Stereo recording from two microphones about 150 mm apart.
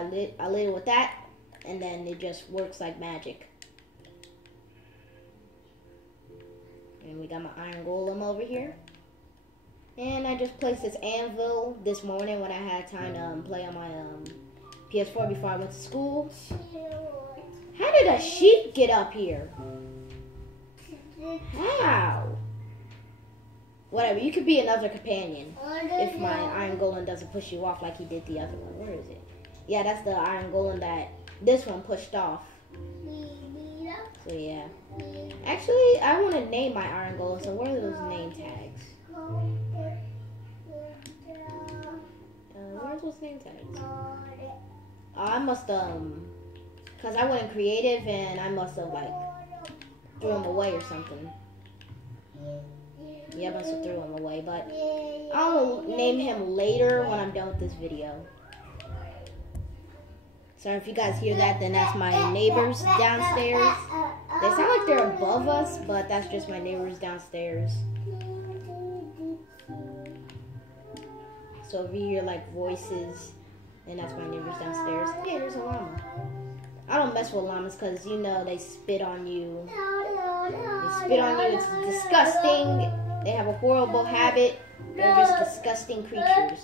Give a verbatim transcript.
lit, I lit it with that, and then it just works like magic. And we got my iron golem over here. And I just placed this anvil this morning when I had time to um, play on my um, P S four before I went to school. How did a sheep get up here? How? Whatever, you could be another companion if my iron golem doesn't push you off like he did the other one. Where is it? Yeah, that's the iron golem that this one pushed off. So yeah. Actually, I want to name my iron golem, so where are those name tags? Uh, where's those name tags? Oh, I must, um, because I went creative and I must have, like, threw them away or something. Yeah, I must have threw them away, but I'll name him later when I'm done with this video. Sorry if you guys hear that, then that's my neighbors downstairs. They sound like they're above us, but that's just my neighbors downstairs. So if you hear like voices, then that's my neighbors downstairs. Hey, there's a llama. I don't mess with llamas because, you know, they spit on you. They spit on you. It's disgusting. They have a horrible habit. They're just disgusting creatures.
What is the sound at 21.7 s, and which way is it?
Music, 60° left (ahead or behind).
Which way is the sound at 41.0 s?
75° left (ahead or behind).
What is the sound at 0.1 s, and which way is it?
A woman's voice, 55° left (ahead or behind).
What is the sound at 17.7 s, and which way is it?
A woman's voice, 60° left (ahead or behind).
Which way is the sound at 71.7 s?
60° left (ahead or behind).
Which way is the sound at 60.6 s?
55° left (ahead or behind).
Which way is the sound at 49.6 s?
65° left (ahead or behind).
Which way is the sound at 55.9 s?
60° left (ahead or behind).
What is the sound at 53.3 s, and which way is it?
A woman's voice, 60° left (ahead or behind).